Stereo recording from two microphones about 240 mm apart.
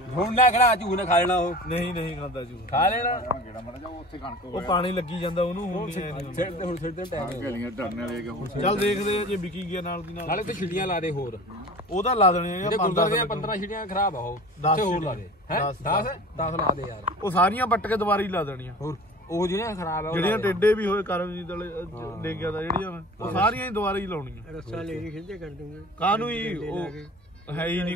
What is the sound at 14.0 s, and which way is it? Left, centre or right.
A man's voice, left.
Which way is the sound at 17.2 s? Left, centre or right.
Centre.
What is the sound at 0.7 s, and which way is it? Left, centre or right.
Speech, left.